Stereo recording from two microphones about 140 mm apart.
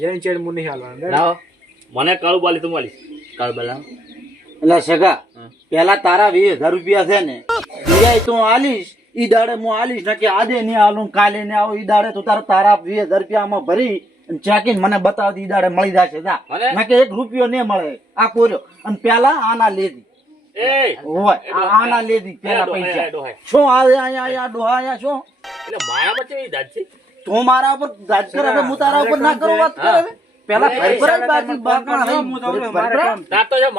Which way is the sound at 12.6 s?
20° right (ahead or behind).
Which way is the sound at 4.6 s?
Centre (ahead or behind).